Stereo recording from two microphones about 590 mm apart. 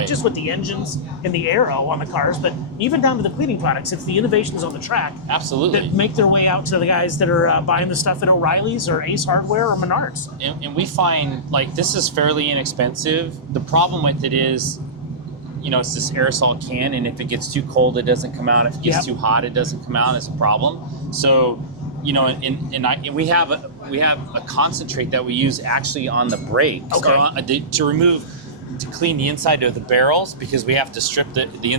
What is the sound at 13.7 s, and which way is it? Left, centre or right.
Speech, right.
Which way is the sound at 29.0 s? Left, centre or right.
Right.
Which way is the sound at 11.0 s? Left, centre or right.
Right.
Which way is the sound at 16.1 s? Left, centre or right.
Right.